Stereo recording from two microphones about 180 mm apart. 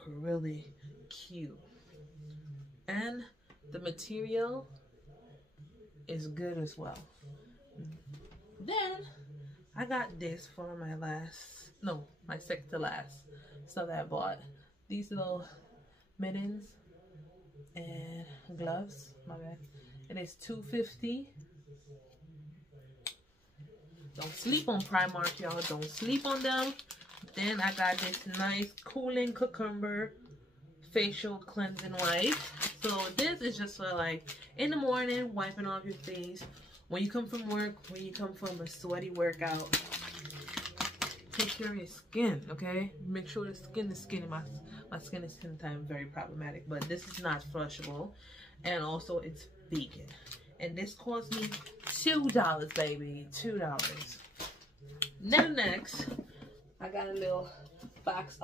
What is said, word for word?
really cute. And the material is good as well. Then I got this for my last, no, my second to last stuff that I bought. These little mittens and gloves, my bad. And it's two fifty. Don't sleep on Primark, y'all. Don't sleep on them. Then I got this nice cooling cucumber facial cleansing wipe. So this is just for like in the morning, wiping off your face. When you come from work, when you come from a sweaty workout, take care of your skin, okay? Make sure the skin is skinny. My, my skin is sometimes very problematic, but this is not flushable. And also it's vegan. And this cost me two dollars, baby, two dollars. Then next, I got a little box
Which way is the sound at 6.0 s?
5° left (ahead or behind).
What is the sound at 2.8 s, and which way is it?
Speech, centre (ahead or behind).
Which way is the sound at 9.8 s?
Centre (ahead or behind).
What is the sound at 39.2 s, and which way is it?
Speech, centre (ahead or behind).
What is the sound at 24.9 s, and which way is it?
Speech, 5° left (ahead or behind).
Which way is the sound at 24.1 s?
20° left (ahead or behind).